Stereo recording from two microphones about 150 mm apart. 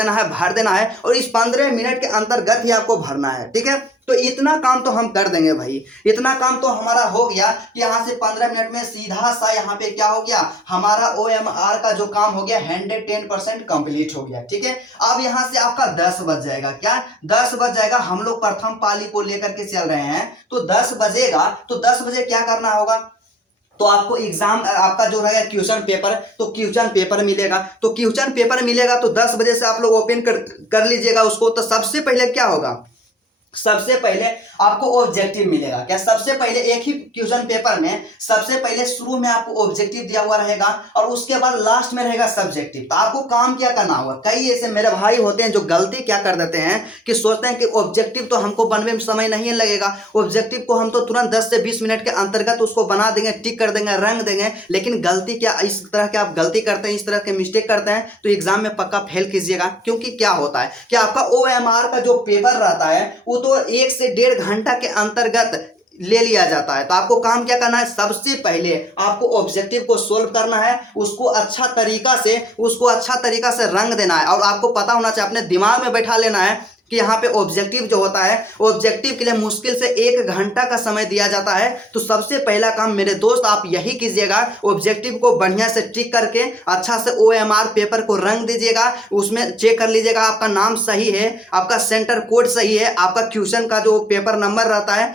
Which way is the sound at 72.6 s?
10° left (ahead or behind).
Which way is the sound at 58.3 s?
Centre (ahead or behind).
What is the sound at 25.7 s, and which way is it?
Speech, 35° left (ahead or behind).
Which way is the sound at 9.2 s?
25° left (ahead or behind).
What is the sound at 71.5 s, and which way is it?
Speech, 30° left (ahead or behind).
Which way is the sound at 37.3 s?
25° left (ahead or behind).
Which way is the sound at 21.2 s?
25° left (ahead or behind).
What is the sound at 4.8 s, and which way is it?
Speech, 25° left (ahead or behind).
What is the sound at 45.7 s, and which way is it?
Speech, 15° right (ahead or behind).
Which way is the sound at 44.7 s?
15° left (ahead or behind).